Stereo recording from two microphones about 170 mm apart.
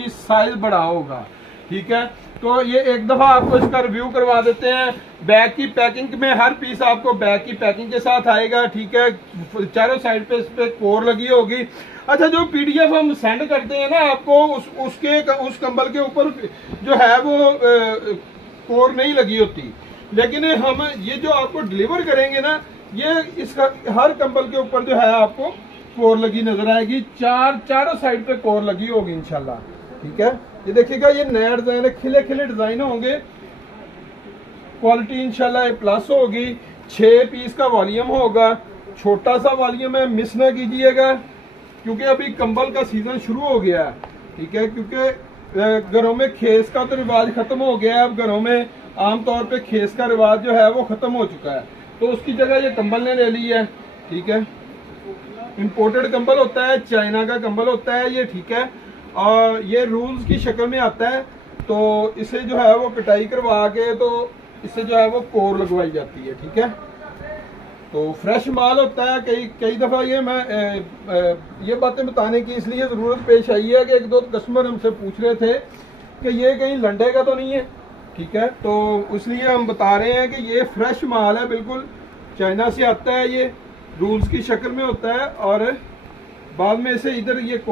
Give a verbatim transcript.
Size बड़ा होगा, ठीक है। तो ये एक दफा आपको इसका रिव्यू करवा देते हैं। बैग की पैकिंग में हर पीस आपको बैग की पैकिंग के साथ आएगा, ठीक है। चारों साइड पे इस पे कोर लगी होगी। अच्छा, जो पीडीएफ हम सेंड करते हैं ना आपको, उस उसके उस कंबल के ऊपर जो है वो ए, कोर नहीं लगी होती, लेकिन हम ये जो आपको डिलीवर करेंगे ना, ये इसका हर कंबल के ऊपर जो है आपको कोर लगी नजर आएगी। चार चारों साइड पे कोर लगी होगी इंशाल्लाह, ठीक है। ये देखिएगा, ये नया डिजाइन है, खिले खिले डिजाइन होंगे। क्वालिटी इंशाल्लाह ए प्लस होगी। छह पीस का वॉल्यूम होगा, छोटा सा वॉल्यूम है, मिस ना कीजिएगा क्योंकि अभी कंबल का सीजन शुरू हो गया है, ठीक है। क्योंकि घरों में खेस का तो रिवाज खत्म हो गया है, अब घरों में आमतौर पे खेस का रिवाज जो है वो खत्म हो चुका है, तो उसकी जगह ये कंबल ने ले ली है, ठीक है। इंपोर्टेड कंबल होता है, चाइना का कंबल होता है ये, ठीक है। और ये रूल्स की शक्ल में आता है, तो इसे जो है वो कटाई करवा के तो इससे जो है वो कोर लगवाई जाती है, ठीक है। तो फ्रेश माल होता है। कई कई दफ़ा ये मैं ए, ए, ये बातें बताने की इसलिए ज़रूरत पेश आई है कि एक दो कस्टमर हमसे पूछ रहे थे कि ये कहीं लंडे का तो नहीं है, ठीक है। तो इसलिए हम बता रहे हैं कि ये फ्रेश माल है, बिल्कुल चाइना से आता है, ये रूल्स की शक्ल में होता है और बाद में इसे इधर ये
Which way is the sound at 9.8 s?
Centre (ahead or behind).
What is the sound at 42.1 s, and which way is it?
Speech, 15° left (ahead or behind).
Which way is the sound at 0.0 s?
25° left (ahead or behind).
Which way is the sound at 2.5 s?
Centre (ahead or behind).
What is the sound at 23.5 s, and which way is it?
Speech, 15° left (ahead or behind).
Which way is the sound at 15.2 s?
25° left (ahead or behind).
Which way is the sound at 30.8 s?
20° left (ahead or behind).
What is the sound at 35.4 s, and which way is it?
A man's voice, 5° left (ahead or behind).